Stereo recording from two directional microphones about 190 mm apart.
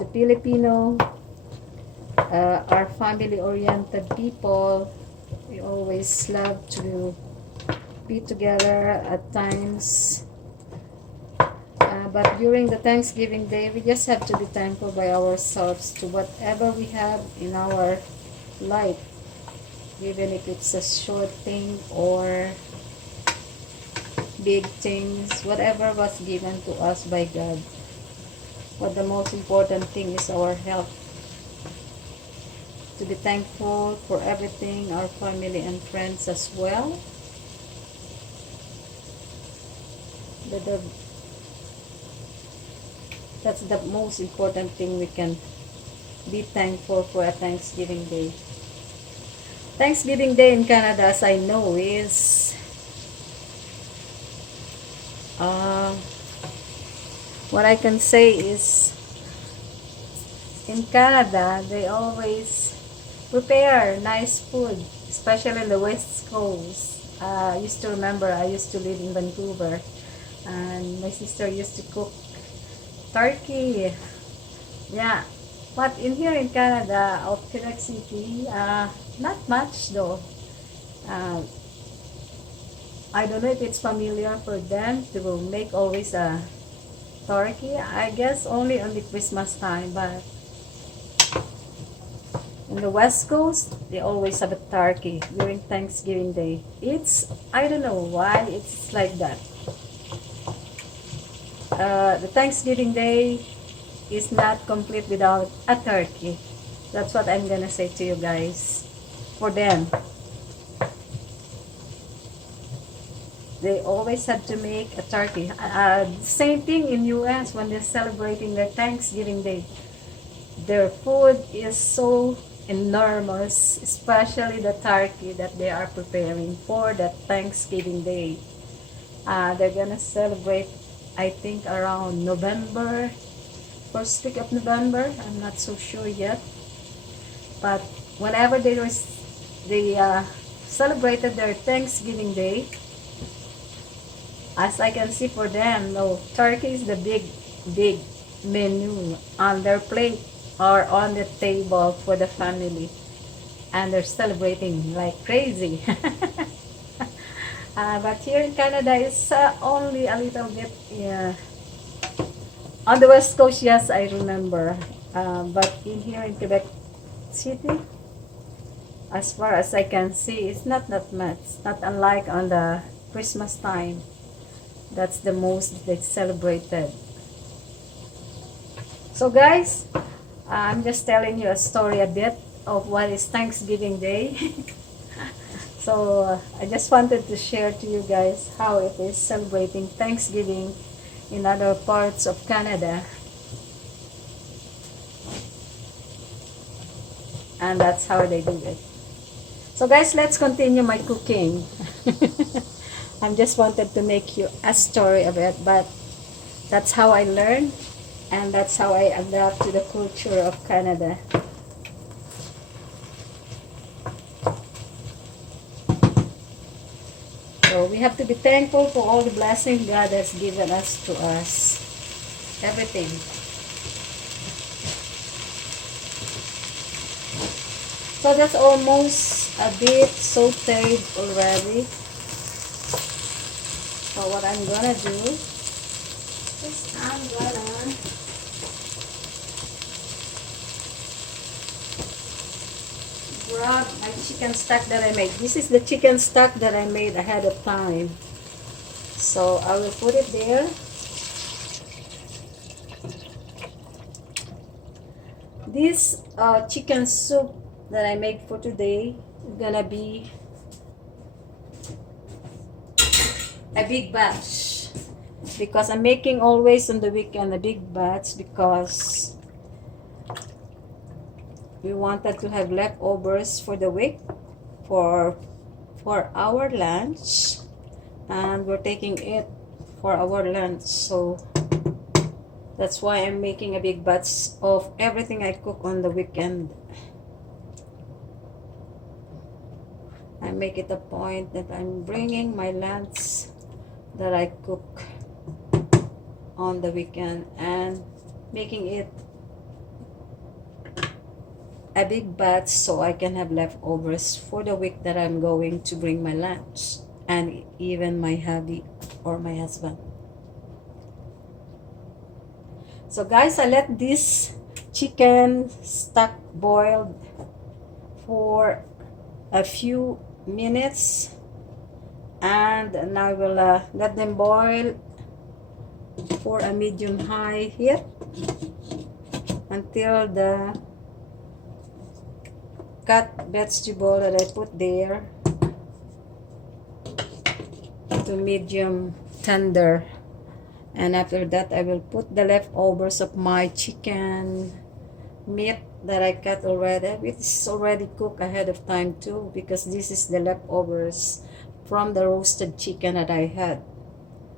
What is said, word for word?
The Filipino, uh, are family-oriented people. We always love to be together at times. Uh, but during the Thanksgiving Day, we just have to be thankful by ourselves to whatever we have in our life. Even if it's a short thing or big things, whatever was given to us by God. But the most important thing is our health. To be thankful for everything, our family and friends as well. That the, that's the most important thing we can be thankful for a Thanksgiving Day. Thanksgiving Day in Canada, as I know, is uh, what I can say is in Canada, they always prepare nice food, especially in the West Coast. Uh, I used to remember I used to live in Vancouver, and my sister used to cook turkey. Yeah. But in here in Canada, of Quebec City, uh, not much though. Uh, I don't know if it's familiar for them to make always a turkey. I guess only on the Christmas time, but in the West Coast, they always have a turkey during Thanksgiving Day. It's, I don't know why it's like that. Uh, the Thanksgiving Day is not complete without a turkey. That's what I'm gonna say to you guys. For them, they always had to make a turkey. Uh, same thing in U S when they're celebrating their Thanksgiving Day. Their food is so enormous, especially the turkey that they are preparing for that Thanksgiving Day. Uh, they're gonna celebrate, I think, around November. First week of November, I'm not so sure yet. But whenever they were, they uh, celebrated their Thanksgiving Day, as I can see for them, no, turkey is the big, big menu on their plate or on the table for the family, and they're celebrating like crazy. uh, but here in Canada, it's uh, only a little bit. Yeah. On the West Coast, yes, I remember. Um, but in here in Quebec City, as far as I can see, it's not that much. It's not unlike on the Christmas time. That's the most they celebrated. So guys, uh, I'm just telling you a story a bit of what is Thanksgiving Day. So uh, I just wanted to share to you guys how it is celebrating Thanksgiving in other parts of Canada. And that's how they do it. So guys, let's continue my cooking. I just wanted to make you a story of it, but that's how I learned, and that's how I adapt to the culture of Canada. So we have to be thankful for all the blessings God has given us to us. Everything. So that's almost a bit sauteed already. So what I'm gonna do is I'm gonna grab my chicken stock that I made. This is the chicken stock that I made ahead of time. So I will put it there. This uh, chicken soup that I made for today is gonna be a big batch, because I'm making always on the weekend a big batch, because we wanted to have leftovers for the week for for our lunch, and we're taking it for our lunch. So that's why I'm making a big batch of everything I cook on the weekend. I make it a point that I'm bringing my lunch that I cook on the weekend and making it a big batch so I can have leftovers for the week that I'm going to bring my lunch, and even my hubby or my husband. So guys, I let this chicken stock boil for a few minutes, and now I will uh, let them boil for a medium high heat until the cut vegetable that I put there to medium tender. And after that, I will put the leftovers of my chicken meat that I cut already. It's already cooked ahead of time too, because this is the leftovers from the roasted chicken that I had.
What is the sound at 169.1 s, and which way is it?
A woman's voice, 5° left (ahead or behind).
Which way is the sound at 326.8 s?
40° left (ahead or behind).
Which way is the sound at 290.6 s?
40° left (ahead or behind).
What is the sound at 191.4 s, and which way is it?
A woman's voice, 15° left (ahead or behind).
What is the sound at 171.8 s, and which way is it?
A woman's voice, 10° left (ahead or behind).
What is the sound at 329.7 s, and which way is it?
Speech, 40° left (ahead or behind).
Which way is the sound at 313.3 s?
35° left (ahead or behind).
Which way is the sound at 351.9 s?
35° left (ahead or behind).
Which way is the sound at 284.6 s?
40° left (ahead or behind).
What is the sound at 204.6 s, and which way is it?
A woman's voice, 50° left (ahead or behind).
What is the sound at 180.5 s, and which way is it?
A woman's voice, 5° left (ahead or behind).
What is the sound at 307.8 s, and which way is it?
A woman's voice, 40° left (ahead or behind).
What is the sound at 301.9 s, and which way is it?
Speech, 45° left (ahead or behind).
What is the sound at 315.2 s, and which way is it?
A woman's voice, 35° left (ahead or behind).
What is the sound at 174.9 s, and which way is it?
A woman's voice, 10° left (ahead or behind).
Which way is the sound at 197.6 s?
10° left (ahead or behind).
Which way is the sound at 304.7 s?
40° left (ahead or behind).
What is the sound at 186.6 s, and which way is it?
A woman's voice, 10° left (ahead or behind).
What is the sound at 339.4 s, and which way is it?
A woman's voice, 60° left (ahead or behind).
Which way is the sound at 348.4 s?
35° left (ahead or behind).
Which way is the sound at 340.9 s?
45° left (ahead or behind).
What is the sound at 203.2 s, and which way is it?
Speech, 35° left (ahead or behind).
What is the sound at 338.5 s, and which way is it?
Speech, 35° left (ahead or behind).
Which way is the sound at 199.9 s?
15° left (ahead or behind).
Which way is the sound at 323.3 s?
40° left (ahead or behind).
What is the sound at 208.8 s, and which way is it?
Speech, 40° left (ahead or behind).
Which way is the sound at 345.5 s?
40° left (ahead or behind).